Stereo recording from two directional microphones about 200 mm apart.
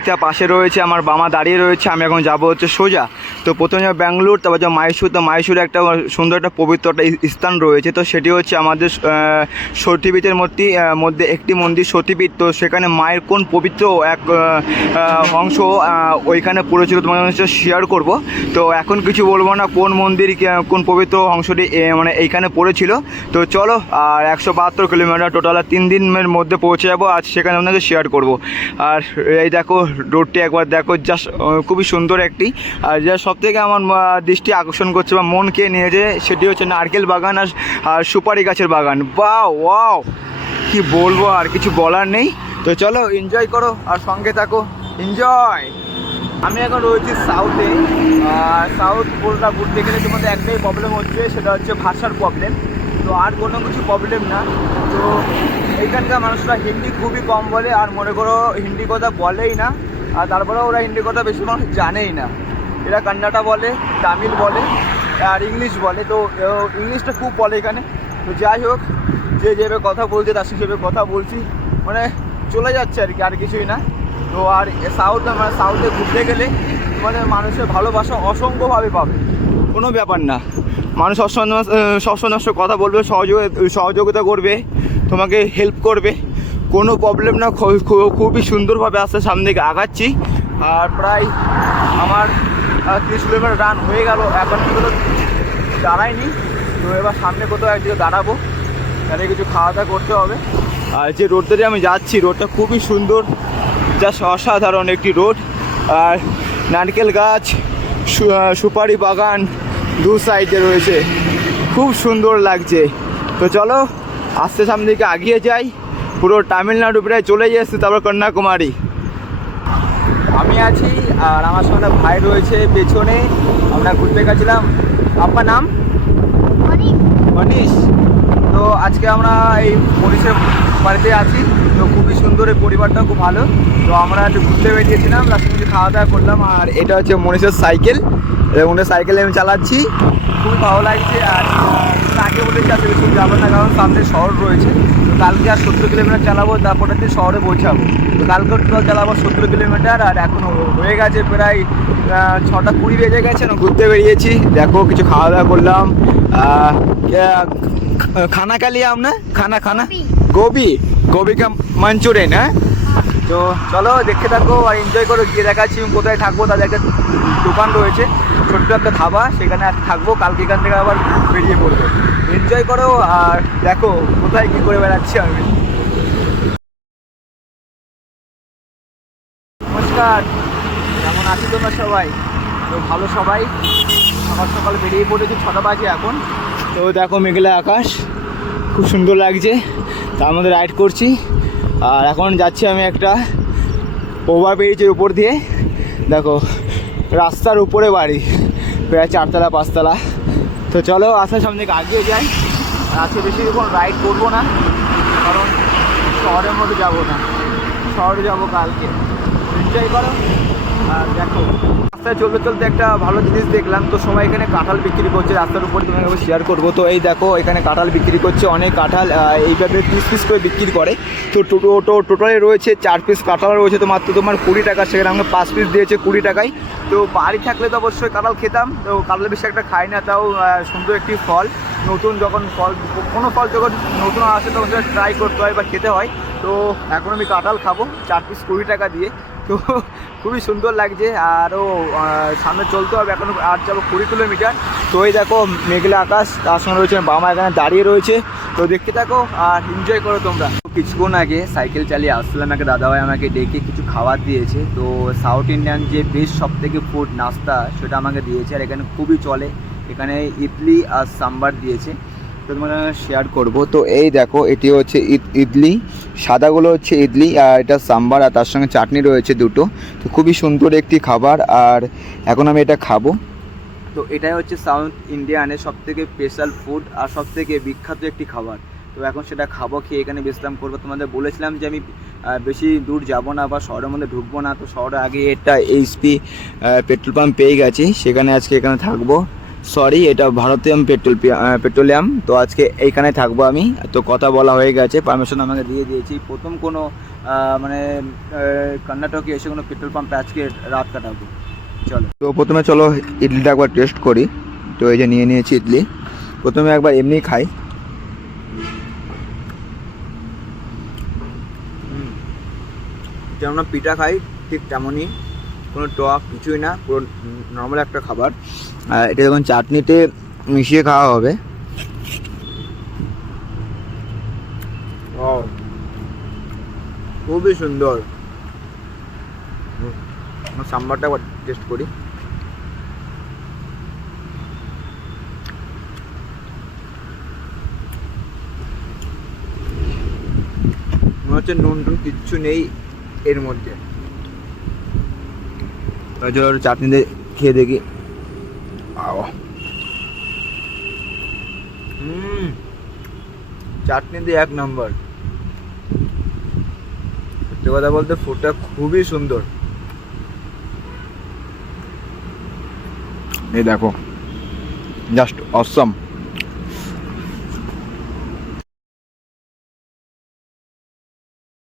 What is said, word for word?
তার পাশে রয়েছে আমার বাবা দাঁড়িয়ে রয়েছে। আমি এখন যাব হচ্ছে সোজা, তো প্রথমে যাবো ব্যাঙ্গালোর, তারপর যাবো মাইসুর। তো মাইসুরে একটা সুন্দর একটা পবিত্র একটা স্থান রয়েছে, তো সেটি হচ্ছে আমাদের সতীপীঠের মধ্যে মধ্যে একটি মন্দির সতীপীঠ। তো সেখানে মায়ের কোন পবিত্র এক অংশ ওইখানে পড়েছিল তোমাদের হচ্ছে শেয়ার করব। তো এখন কিছু বলবো না কোন মন্দির কোন পবিত্র অংশটি মানে এইখানে পড়েছিল। তো চলো, আর একশো বাহাত্তর কিলোমিটার টোটাল তিন দিনের মধ্যে পৌঁছে যাবো, আজ সেখানে আপনাদের শেয়ার করব। আর এই দেখো রোডটি একবার দেখো, জাস্ট খুবই সুন্দর একটি। আর যা সবথেকে আমার দৃষ্টি আকর্ষণ করছে বা মন কে নিয়েছে সেটি হচ্ছে নারকেল বাগান আর আর সুপারি গাছের বাগান। বাহ ওয়াও, কি বলবো, আর কিছু বলার নেই। তো চলো এনজয় করো আর সঙ্গে থাকো, এনজয়। আমি এখন রয়েছি সাউথে। সাউথ পুরোটা ঘুরতে গেলে তোমাদের একটাই প্রবলেম হচ্ছে, সেটা হচ্ছে ভাষার প্রবলেম, তো আর কোনো কিছু প্রবলেম না। তো এইখানকার মানুষরা হিন্দি খুবই কম বলে, আর মনে করো হিন্দি কথা বলেই না, আর তারপরেও ওরা হিন্দি কথা বেশি মানুষ জানেই না। এরা কান্নাডা বলে, তামিল বলে আর ইংলিশ বলে, তো ইংলিশটা খুব বলে এখানে। তো যাই হোক, যে যেভাবে কথা বলছে তার সেভাবে কথা বলছি, মানে চলে যাচ্ছে আর কি, আর কিছুই না। তো আর সাউথ মানে সাউথে ঘুরতে গেলে মানে মানুষের ভালোবাসা অসংখ্যভাবে পাবে, কোনো ব্যাপার না। মানুষ সবসময় সবসময় কথা বলবে, সহযোগিতা সহযোগিতা করবে, তোমাকে হেল্প করবে, কোনো প্রবলেম না। খুবই সুন্দরভাবে আস্তে সামনে দিকে আগাচ্ছি। আর প্রায় আমার তিরিশ কিলোমিটার রান হয়ে গেল, এখন কিন্তু দাঁড়াইনি। তো এবার সামনে কোথাও একদিকে দাঁড়াবো, তাহলে কিছু খাওয়া দাওয়া করতে হবে। আর যে রোডটা দিয়ে আমি যাচ্ছি, রোডটা খুবই সুন্দর, জাস্ট অসাধারণ একটি রোড। আর নারকেল গাছ, সুপারি বাগান দু সাইডে রয়েছে, খুব সুন্দর লাগছে। তো চলো আস্তে সামনে দিকে আগিয়ে যাই। পুরো তামিলনাড়ু প্রায় চলে যাচ্ছে, তারপর কন্যাকুমারী। আমি আছি আর আমার সঙ্গে ভাই রয়েছে পেছনে। আমরা ঘুরতে গেছিলাম। আপনার নাম? মনীষ। তো আজকে আমরা এই মনীষের বাড়িতে আছি। তো খুবই সুন্দর, এই পরিবারটা খুব ভালো। তো আমরা একটু ঘুরতে বেরিয়েছিলাম, রাস্তায় খাওয়া দাওয়া করলাম। আর এটা হচ্ছে মনীষের সাইকেল, উনি সাইকেলে আমি চালাচ্ছি, খুবই ভালো লাগছে। আর আগে বলেছি আসলে কিছু যাবো না, কারণ সামনে শহর রয়েছে। তো কালকে আর সত্তর কিলোমিটার চালাবো, তারপরে দিয়ে শহরে পৌঁছাবো। তো কালকে টোটাল চালাবো সত্তর কিলোমিটার, আর এখন হয়ে গেছে প্রায় ছটা কুড়ি বেজে গেছে। ঘুরতে বেরিয়েছি, দেখো কিছু খাওয়া দাওয়া করলাম। খানা খালি আমরা খানা খানা গোবি গোবি কা মাঞ্চুরিয়ান। হ্যাঁ, তো চলো দেখতে থাকো আর এনজয় করো। গিয়ে দেখাচ্ছি কোথায় থাকবো। তাদের একটা দোকান রয়েছে, ছোট্ট একটা ধাবা, সেখানে থাকবো। কালকে এখান থেকে আবার বেরিয়ে পড়বো। এনজয় করো আর দেখো কোথায় কী করে বেড়াচ্ছি আমি। নমস্কার, কেমন আছি তোমরা সবাই? তো ভালো সবাই। সকাল সকাল বেরিয়ে পড়েছি, ছটা বাজে এখন। তো দেখো মেঘলা আকাশ। খুব সুন্দর লাগছে, তার মধ্যে রাইড করছি। আর এখন যাচ্ছি আমি একটা ওভারব্রিজের উপর দিয়ে। দেখো রাস্তার উপরে বাড়ি, প্রায় চারতলা পাঁচতলা। তো চলো আসার সামনে থেকে আগিয়ে যাই। আজকে বেশিক্ষণ রাইড করবো না, কারণ শহরের মধ্যে যাবো না, শহরে যাবো কালকে। এনজয় করো। আর দেখো রাস্তায় চলতে চলতে একটা ভালো জিনিস দেখলাম, তো সবাই এখানে কাঁঠাল বিক্রি করছে রাস্তার উপরে, তোমাকে শেয়ার করবো। তো এই দেখো এখানে কাঁঠাল বিক্রি করছে, অনেক কাঁঠাল এইভাবে পিস পিস করে বিক্রি করে। তো টোটো টোটালে রয়েছে চার পিস কাঁঠাল রয়েছে, তো মাত্র তোমার কুড়ি টাকা, সেখানে আমাকে পাঁচ পিস দিয়েছে কুড়ি টাকায়। তো বাড়ি থাকলে তো অবশ্যই কাঁঠাল খেতাম, তো কাঁঠাল বেশি একটা খাই না, তাও সুন্দর একটি ফল। নতুন যখন ফল, কোনো ফল যখন নতুন আসে তখন সেটা ট্রাই করতে হয় বা খেতে হয়। তো এখন আমি কাঁঠাল খাবো চার পিস কুড়ি টাকা দিয়ে, তো খুবই সুন্দর লাগছে। আরও সামনে চলতে হবে, এখন আর যাবো কুড়ি কিলোমিটার। তো এই দেখো মেঘলা আকাশ, তার সঙ্গে রয়েছে বাবা এখানে দাঁড়িয়ে রয়েছে। তো দেখতে থাকো আর এনজয় করো তোমরা। কিছুক্ষণ আগে সাইকেল চালিয়ে আসছিলাম, একটা দাদাভাই আমাকে ডেকে কিছু খাবার দিয়েছে। তো সাউথ ইন্ডিয়ান যে বেস্ট সব থেকে ফুড নাস্তা সেটা আমাকে দিয়েছে, আর এখানে খুবই চলে। এখানে ইডলি আর সাম্বার দিয়েছে, তো তোমরা শেয়ার করবো। তো এই দেখো এটি হচ্ছে ইডলি, সাদাগুলো হচ্ছে ইডলি, আর এটা সাম্বার, আর তার সঙ্গে চাটনি রয়েছে দুটো। তো খুবই সুন্দর একটি খাবার, আর এখন আমি এটা খাবো। তো এটাই হচ্ছে সাউথ ইন্ডিয়ানের সবথেকে স্পেশাল ফুড আর সবথেকে বিখ্যাত একটি খাবার। তো এখন সেটা খাবো, খেয়ে এখানে বিশ্রাম করবো। তোমাদের বলেছিলাম যে আমি বেশি দূর যাব না বা শহরের মধ্যে ঢুকবো না। তো শহরে আগে এটা এইচপি পেট্রোল পাম্প পেয়ে গেছি, সেখানে আজকে এখানে থাকবো। সরি, এটা ভারতীয় পেট্রোল পেট্রোলিয়াম। তো আজকে এইখানে থাকবো আমি। তো কথা বলা হয়ে গেছে, পারমিশন আমাকে দিয়ে দিয়েছি। প্রথম কোনো মানে কর্ণাটকে এসে কোনো পেট্রোল পাম্পে আজকে রাত কাটাবো। চলো, তো প্রথমে চলো ইডলিটা একবার টেস্ট করি। তো এই যে নিয়ে নিয়েছি ইডলি, প্রথমে একবার এমনি খাই। যেমন পিঠা খাই ঠিক তেমনই, কোনো টক কিছুই না, পুরো নর্মাল একটা খাবার। আর এটা যখন চাটনিতে মিশিয়ে খাওয়া হবে, খুবই সুন্দর। সাম্বারটা একবার টেস্ট করি। মনে হচ্ছে নুন টুন কিচ্ছু নেই এর মধ্যে। চাটনিতে খেয়ে দেখি। হুম, চাটনিতে এক নম্বর। সত্যি কথা বলতে ফুডটা খুবই সুন্দর। এই দেখো, জাস্ট অসম।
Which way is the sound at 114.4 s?
Centre (ahead or behind).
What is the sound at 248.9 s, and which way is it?
Speech, 10° right (ahead or behind).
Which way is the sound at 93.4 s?
10° left (ahead or behind).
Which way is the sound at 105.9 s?
5° right (ahead or behind).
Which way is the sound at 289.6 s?
30° left (ahead or behind).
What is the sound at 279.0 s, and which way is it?
Speech, 10° right (ahead or behind).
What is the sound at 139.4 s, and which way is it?
Speech, 15° left (ahead or behind).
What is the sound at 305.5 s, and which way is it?
A man's voice, 20° left (ahead or behind).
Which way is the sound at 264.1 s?
Centre (ahead or behind).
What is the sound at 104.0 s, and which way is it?
Speech, centre (ahead or behind).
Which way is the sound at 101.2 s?
20° left (ahead or behind).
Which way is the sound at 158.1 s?
40° left (ahead or behind).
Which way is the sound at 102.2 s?
20° left (ahead or behind).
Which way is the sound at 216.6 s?
30° left (ahead or behind).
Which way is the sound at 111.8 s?
10° right (ahead or behind).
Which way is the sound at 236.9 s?
10° right (ahead or behind).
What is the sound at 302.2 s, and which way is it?
Speech, 10° left (ahead or behind).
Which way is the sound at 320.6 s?
Centre (ahead or behind).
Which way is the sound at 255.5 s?
10° right (ahead or behind).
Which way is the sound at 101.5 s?
Centre (ahead or behind).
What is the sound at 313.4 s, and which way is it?
Speech, 10° left (ahead or behind).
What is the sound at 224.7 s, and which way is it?
Speech, 5° left (ahead or behind).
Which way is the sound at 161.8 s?
Centre (ahead or behind).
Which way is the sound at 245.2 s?
15° left (ahead or behind).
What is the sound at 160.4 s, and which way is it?
Speech, 25° left (ahead or behind).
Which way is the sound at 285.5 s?
20° left (ahead or behind).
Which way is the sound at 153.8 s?
Centre (ahead or behind).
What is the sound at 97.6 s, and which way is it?
Speech, 10° left (ahead or behind).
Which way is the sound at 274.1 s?
10° right (ahead or behind).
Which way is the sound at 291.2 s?
15° left (ahead or behind).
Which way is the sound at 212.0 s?
10° right (ahead or behind).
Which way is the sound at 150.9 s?
5° left (ahead or behind).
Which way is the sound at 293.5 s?
25° left (ahead or behind).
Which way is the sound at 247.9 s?
25° left (ahead or behind).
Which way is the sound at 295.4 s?
15° right (ahead or behind).